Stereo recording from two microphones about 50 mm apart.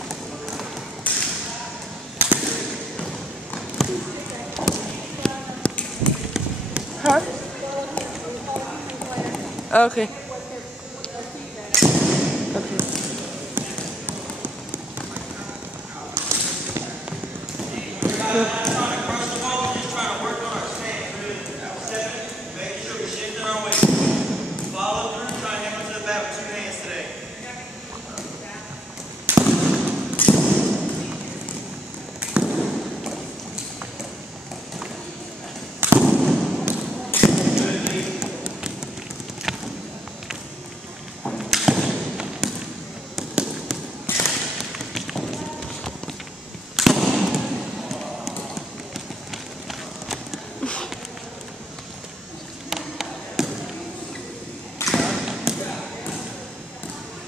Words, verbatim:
Huh? Okay. Okay.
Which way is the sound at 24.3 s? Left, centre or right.
Centre.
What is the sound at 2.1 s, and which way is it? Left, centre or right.
Fireworks, right.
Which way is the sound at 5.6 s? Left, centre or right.
Left.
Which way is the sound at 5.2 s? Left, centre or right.
Centre.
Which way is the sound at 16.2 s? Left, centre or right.
Right.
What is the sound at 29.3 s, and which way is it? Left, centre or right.
Fireworks, right.